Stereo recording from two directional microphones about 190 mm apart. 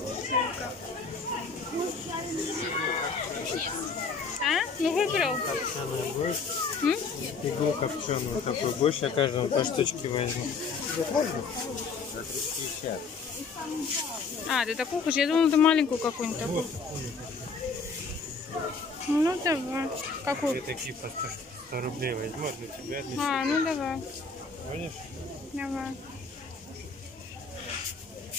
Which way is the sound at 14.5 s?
5° right (ahead or behind).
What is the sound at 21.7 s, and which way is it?
Speech, 50° right (ahead or behind).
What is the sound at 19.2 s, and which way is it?
Speech, 15° right (ahead or behind).